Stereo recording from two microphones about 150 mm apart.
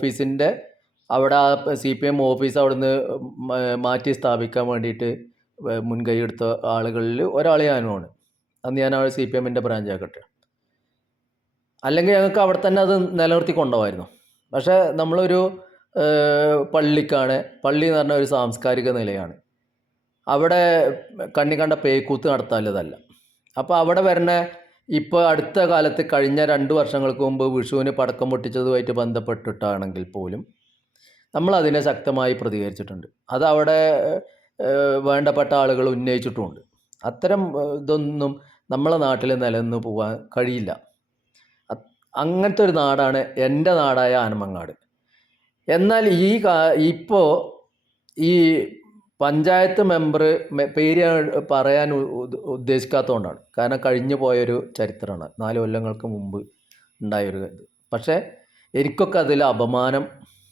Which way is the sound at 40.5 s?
5° left (ahead or behind).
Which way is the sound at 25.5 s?
5° left (ahead or behind).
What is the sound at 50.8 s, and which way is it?
Speech, 5° left (ahead or behind).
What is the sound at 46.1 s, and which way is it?
Speech, 35° left (ahead or behind).